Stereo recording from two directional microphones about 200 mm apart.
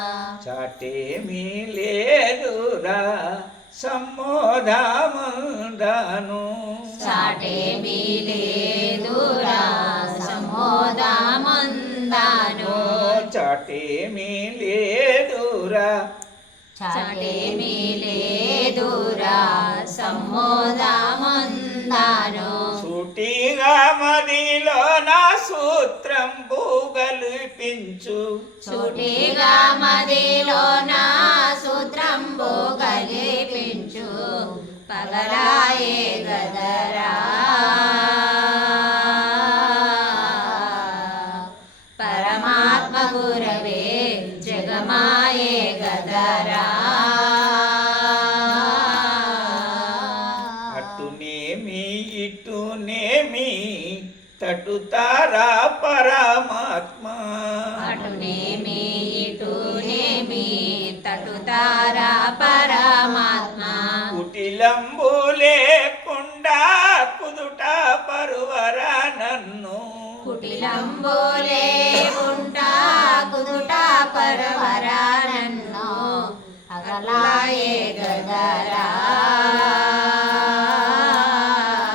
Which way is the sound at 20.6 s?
55° left (ahead or behind).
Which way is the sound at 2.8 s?
Centre (ahead or behind).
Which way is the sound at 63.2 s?
55° left (ahead or behind).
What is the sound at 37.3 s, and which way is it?
Carnatic music, 50° left (ahead or behind).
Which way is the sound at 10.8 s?
55° left (ahead or behind).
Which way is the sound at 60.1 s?
50° left (ahead or behind).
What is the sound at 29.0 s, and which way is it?
Female singing, 55° left (ahead or behind).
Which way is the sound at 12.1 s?
55° left (ahead or behind).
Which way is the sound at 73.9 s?
55° left (ahead or behind).